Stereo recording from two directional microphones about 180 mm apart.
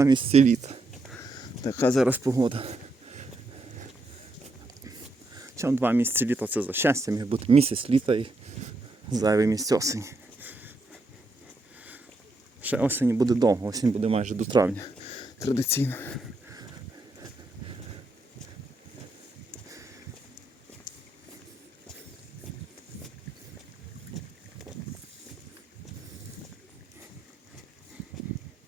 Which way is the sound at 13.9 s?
35° right (ahead or behind).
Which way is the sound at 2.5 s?
35° right (ahead or behind).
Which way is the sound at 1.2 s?
20° left (ahead or behind).